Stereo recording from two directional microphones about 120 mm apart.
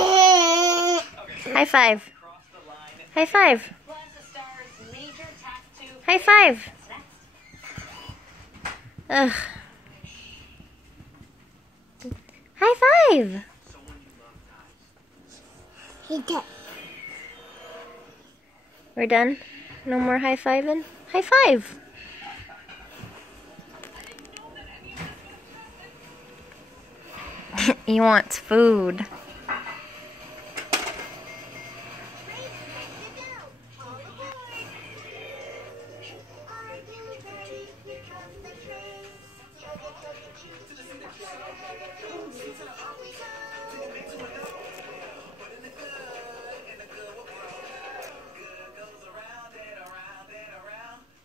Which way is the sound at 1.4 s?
10° right (ahead or behind).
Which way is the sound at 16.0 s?
30° right (ahead or behind).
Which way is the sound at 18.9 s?
5° right (ahead or behind).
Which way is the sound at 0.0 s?
35° right (ahead or behind).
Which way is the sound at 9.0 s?
10° right (ahead or behind).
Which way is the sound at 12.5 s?
10° right (ahead or behind).